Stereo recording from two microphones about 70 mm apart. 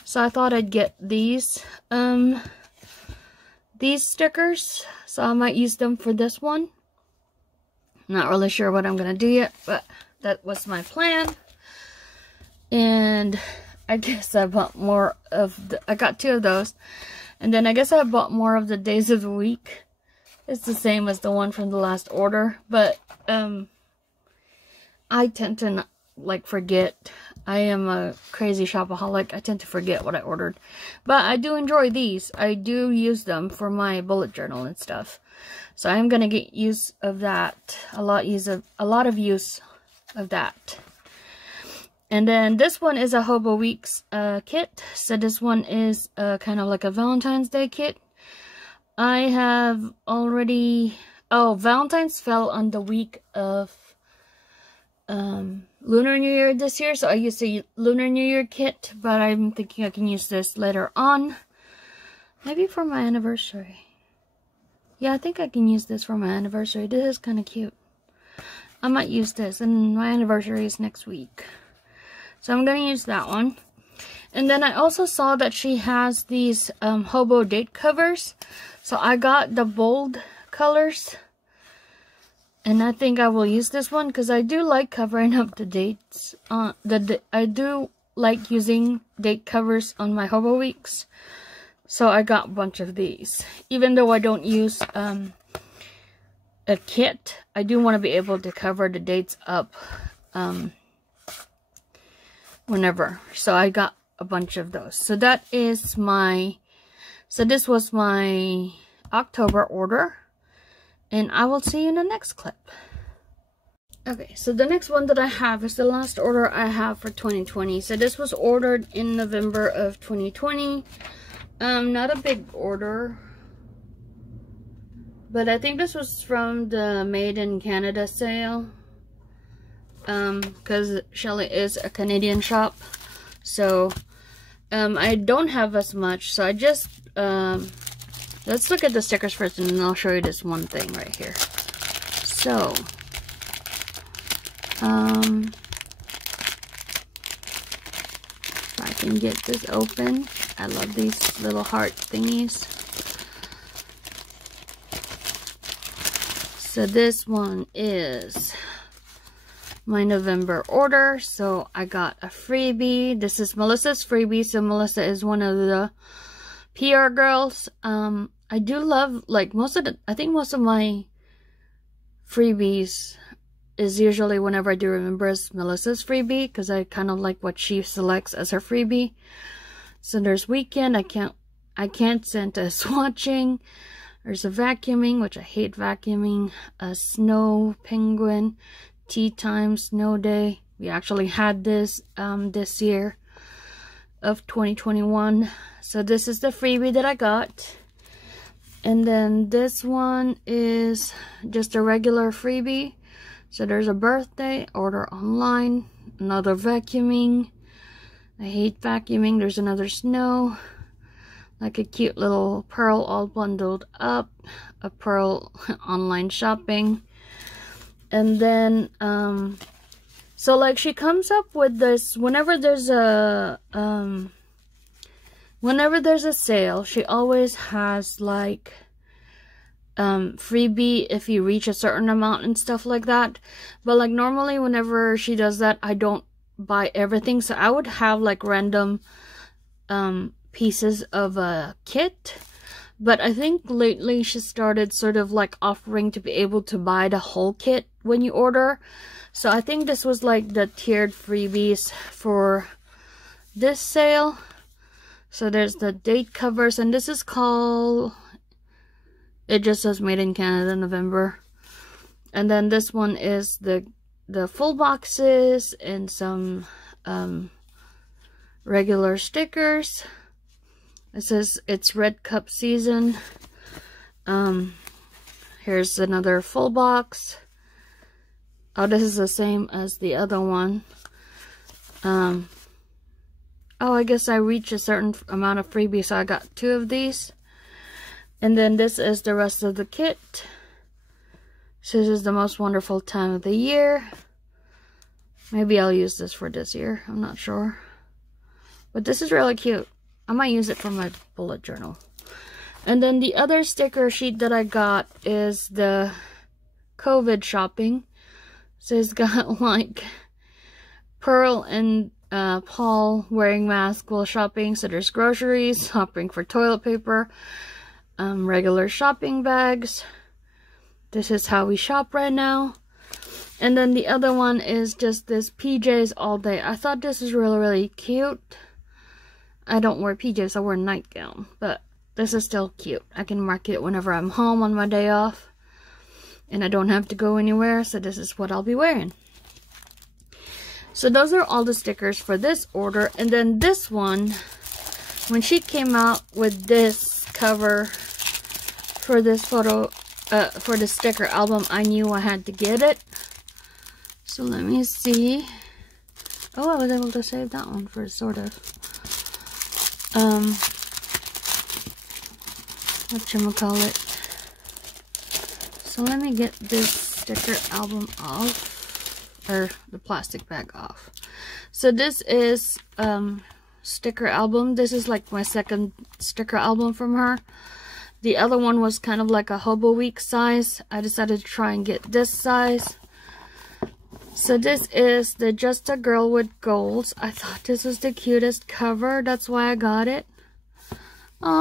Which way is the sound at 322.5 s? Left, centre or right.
Centre.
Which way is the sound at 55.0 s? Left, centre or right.
Right.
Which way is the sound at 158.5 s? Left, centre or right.
Right.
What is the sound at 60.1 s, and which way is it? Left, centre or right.
Speech, right.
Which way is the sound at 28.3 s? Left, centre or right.
Centre.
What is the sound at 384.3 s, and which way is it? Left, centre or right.
Speech, centre.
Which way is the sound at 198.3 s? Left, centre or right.
Left.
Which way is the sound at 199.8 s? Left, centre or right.
Centre.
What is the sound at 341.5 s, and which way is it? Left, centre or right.
Speech, centre.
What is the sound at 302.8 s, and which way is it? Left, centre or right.
Speech, right.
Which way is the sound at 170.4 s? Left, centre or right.
Centre.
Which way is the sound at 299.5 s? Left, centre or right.
Centre.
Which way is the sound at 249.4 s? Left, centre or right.
Left.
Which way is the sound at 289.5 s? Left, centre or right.
Centre.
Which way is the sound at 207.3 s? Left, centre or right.
Centre.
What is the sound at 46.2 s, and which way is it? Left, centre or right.
Speech, centre.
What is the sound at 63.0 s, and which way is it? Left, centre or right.
Speech, centre.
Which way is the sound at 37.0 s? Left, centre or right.
Left.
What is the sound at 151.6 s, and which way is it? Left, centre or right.
Speech, right.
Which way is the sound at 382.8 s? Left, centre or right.
Right.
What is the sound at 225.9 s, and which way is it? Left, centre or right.
Speech, left.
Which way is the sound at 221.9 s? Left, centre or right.
Left.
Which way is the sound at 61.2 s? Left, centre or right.
Centre.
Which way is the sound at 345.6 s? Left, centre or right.
Centre.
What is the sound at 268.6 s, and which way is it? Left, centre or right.
Speech, centre.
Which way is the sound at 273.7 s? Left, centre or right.
Left.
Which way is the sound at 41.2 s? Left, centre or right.
Centre.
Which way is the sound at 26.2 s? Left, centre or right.
Right.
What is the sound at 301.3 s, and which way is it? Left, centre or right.
Speech, left.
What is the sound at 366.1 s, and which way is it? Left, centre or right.
Speech, right.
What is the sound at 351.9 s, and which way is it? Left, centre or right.
Speech, centre.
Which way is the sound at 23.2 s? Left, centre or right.
Right.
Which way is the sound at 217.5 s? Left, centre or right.
Left.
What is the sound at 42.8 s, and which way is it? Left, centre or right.
Speech, centre.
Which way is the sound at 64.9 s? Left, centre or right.
Right.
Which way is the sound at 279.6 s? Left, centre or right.
Right.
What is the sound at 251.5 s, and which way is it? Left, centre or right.
Speech, centre.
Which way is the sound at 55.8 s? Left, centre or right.
Right.